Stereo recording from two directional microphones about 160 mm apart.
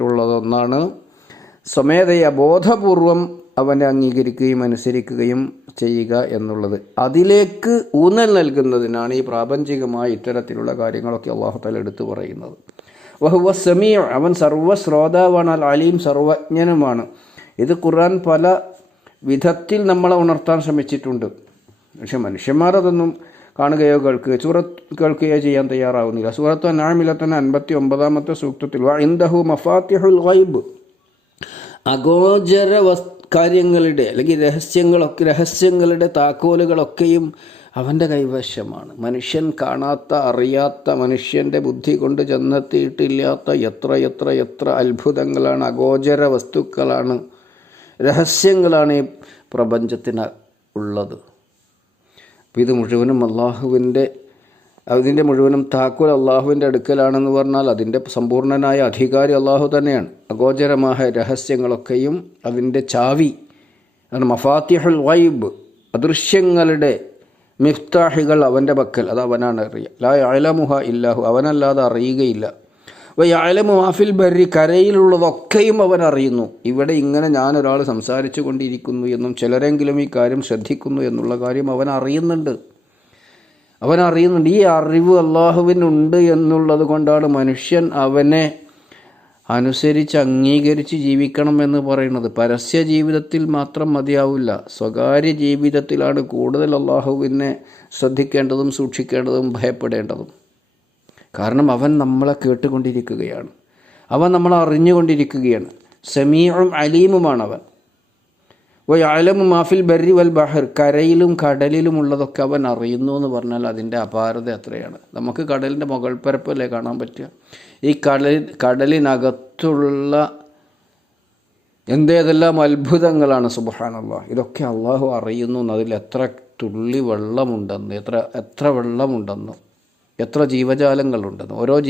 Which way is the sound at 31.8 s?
45° left (ahead or behind).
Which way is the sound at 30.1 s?
30° left (ahead or behind).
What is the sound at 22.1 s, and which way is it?
A man's voice, 10° left (ahead or behind).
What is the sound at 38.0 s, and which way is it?
Speech, 10° left (ahead or behind).